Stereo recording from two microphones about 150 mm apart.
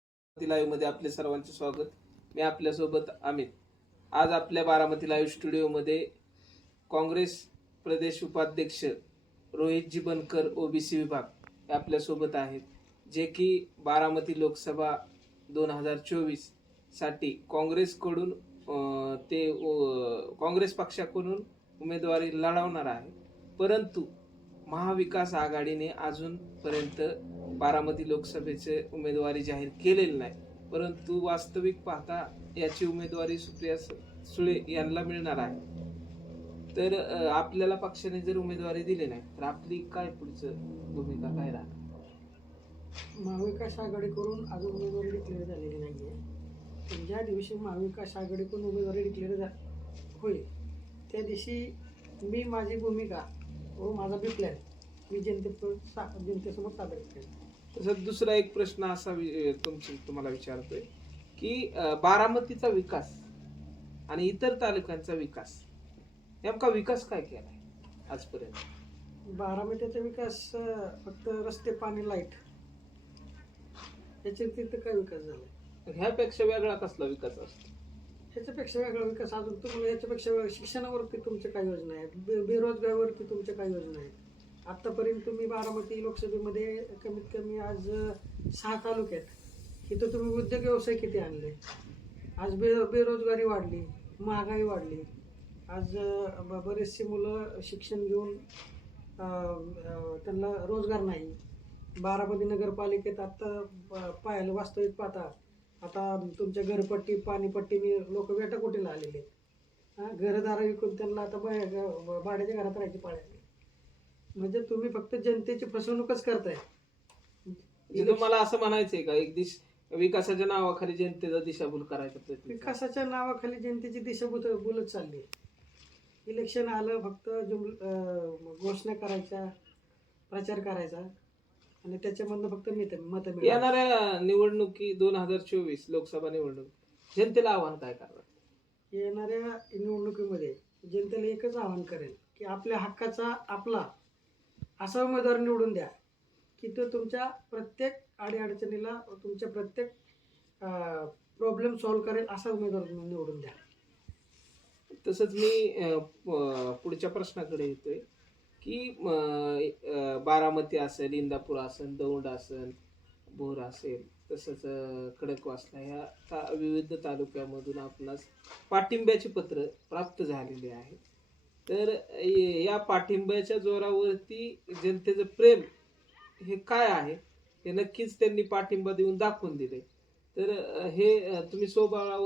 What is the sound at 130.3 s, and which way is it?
Speech, 20° left (ahead or behind).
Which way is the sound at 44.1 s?
5° left (ahead or behind).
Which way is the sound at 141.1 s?
20° left (ahead or behind).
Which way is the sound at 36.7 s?
Centre (ahead or behind).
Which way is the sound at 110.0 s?
20° left (ahead or behind).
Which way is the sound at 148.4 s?
5° left (ahead or behind).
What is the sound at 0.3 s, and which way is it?
Speech, 20° right (ahead or behind).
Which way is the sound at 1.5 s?
Centre (ahead or behind).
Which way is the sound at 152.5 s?
Centre (ahead or behind).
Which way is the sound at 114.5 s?
15° left (ahead or behind).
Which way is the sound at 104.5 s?
20° left (ahead or behind).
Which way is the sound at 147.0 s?
20° left (ahead or behind).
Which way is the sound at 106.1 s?
Centre (ahead or behind).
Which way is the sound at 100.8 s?
20° left (ahead or behind).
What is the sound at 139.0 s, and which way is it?
Speech, 5° left (ahead or behind).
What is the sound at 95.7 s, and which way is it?
A man's voice, 20° left (ahead or behind).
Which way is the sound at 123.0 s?
20° left (ahead or behind).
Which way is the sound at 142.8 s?
20° left (ahead or behind).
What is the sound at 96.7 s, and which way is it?
A man's voice, 20° left (ahead or behind).